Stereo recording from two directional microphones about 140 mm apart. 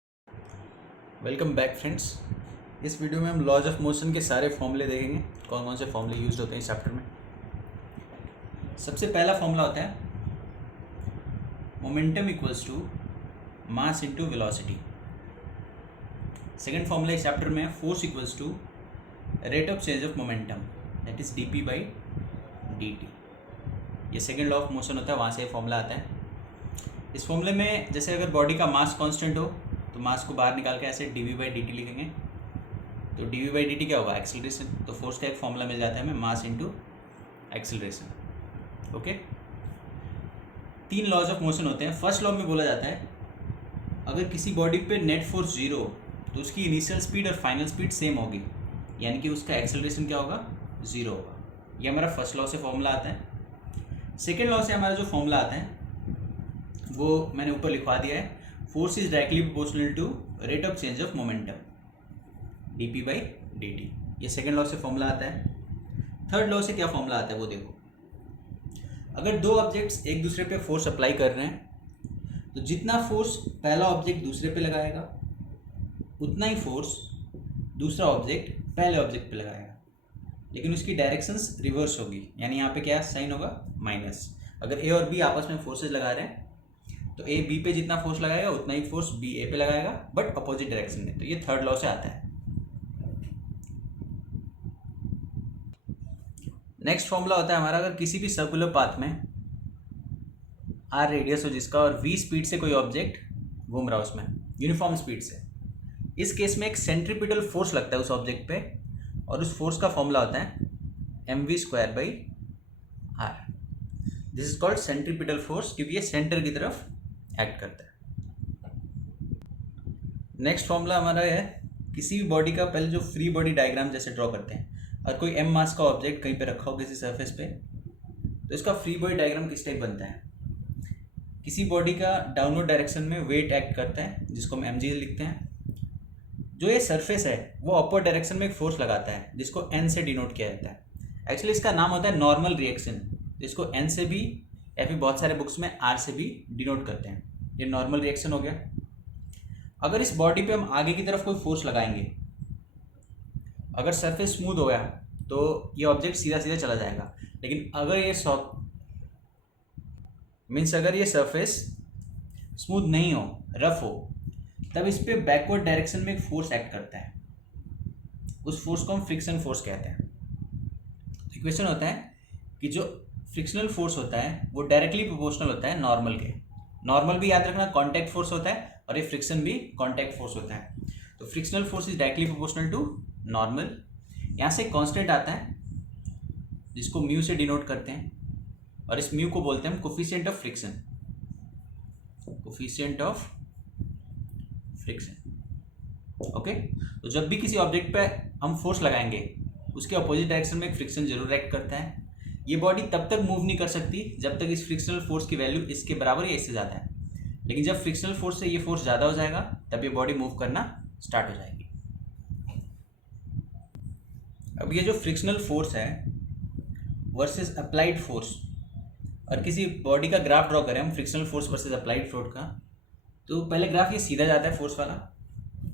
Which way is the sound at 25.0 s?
35° right (ahead or behind).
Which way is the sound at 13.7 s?
70° right (ahead or behind).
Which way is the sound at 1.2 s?
45° right (ahead or behind).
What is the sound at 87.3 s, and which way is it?
A man's voice, 40° right (ahead or behind).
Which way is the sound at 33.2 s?
60° right (ahead or behind).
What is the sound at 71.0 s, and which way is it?
A man's voice, 35° right (ahead or behind).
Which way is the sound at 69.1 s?
60° right (ahead or behind).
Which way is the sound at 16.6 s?
55° right (ahead or behind).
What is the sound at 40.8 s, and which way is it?
Speech, 55° right (ahead or behind).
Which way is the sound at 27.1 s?
55° right (ahead or behind).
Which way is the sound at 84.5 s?
35° right (ahead or behind).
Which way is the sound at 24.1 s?
70° right (ahead or behind).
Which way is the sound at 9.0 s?
55° right (ahead or behind).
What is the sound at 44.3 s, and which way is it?
Speech, 55° right (ahead or behind).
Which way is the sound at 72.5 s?
45° right (ahead or behind).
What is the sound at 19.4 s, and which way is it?
Speech, 65° right (ahead or behind).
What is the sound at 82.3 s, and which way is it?
Speech, 50° right (ahead or behind).